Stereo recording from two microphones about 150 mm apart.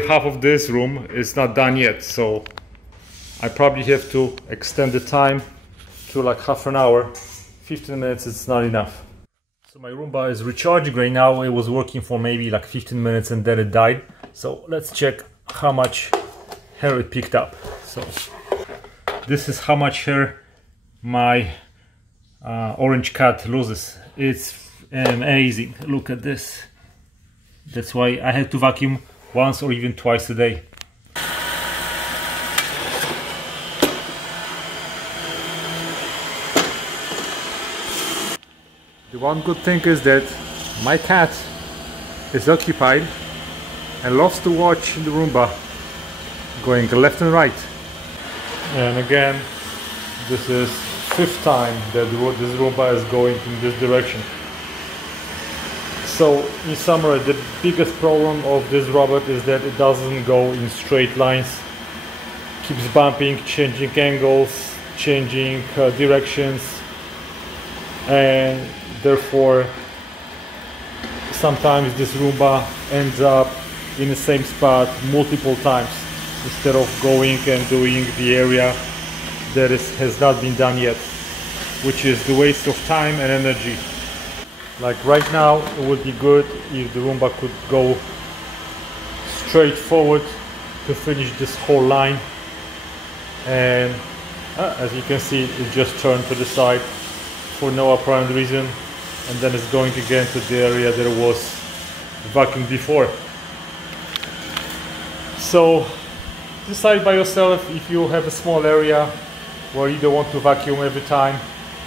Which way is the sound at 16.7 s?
15° right (ahead or behind).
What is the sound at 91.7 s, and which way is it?
Speech, 10° right (ahead or behind).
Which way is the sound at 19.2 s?
5° right (ahead or behind).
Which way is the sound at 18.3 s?
5° right (ahead or behind).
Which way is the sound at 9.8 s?
20° right (ahead or behind).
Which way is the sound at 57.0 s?
5° right (ahead or behind).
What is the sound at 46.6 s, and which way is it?
Speech, 20° right (ahead or behind).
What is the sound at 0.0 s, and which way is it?
Speech, 10° left (ahead or behind).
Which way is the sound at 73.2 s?
5° right (ahead or behind).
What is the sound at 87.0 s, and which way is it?
Speech, 15° right (ahead or behind).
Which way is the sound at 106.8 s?
5° left (ahead or behind).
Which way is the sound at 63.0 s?
Centre (ahead or behind).